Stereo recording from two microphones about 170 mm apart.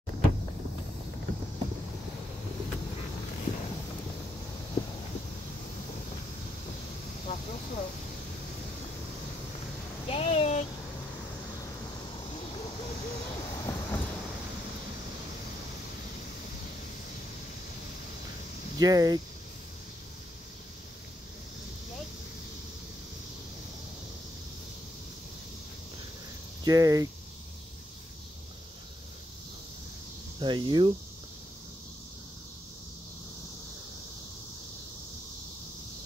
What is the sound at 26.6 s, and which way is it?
Speech, 20° right (ahead or behind).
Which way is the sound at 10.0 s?
35° left (ahead or behind).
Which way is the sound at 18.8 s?
20° right (ahead or behind).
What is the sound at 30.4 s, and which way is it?
Speech, 25° right (ahead or behind).